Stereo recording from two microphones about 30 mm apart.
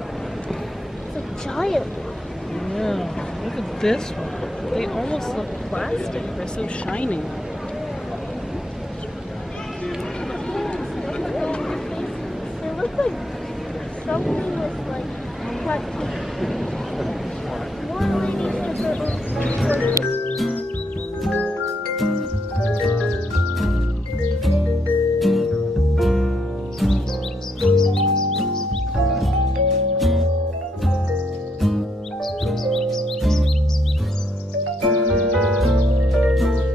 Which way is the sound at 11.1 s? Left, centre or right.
Centre.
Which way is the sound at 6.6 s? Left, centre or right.
Left.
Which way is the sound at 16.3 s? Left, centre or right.
Centre.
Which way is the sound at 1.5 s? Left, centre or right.
Centre.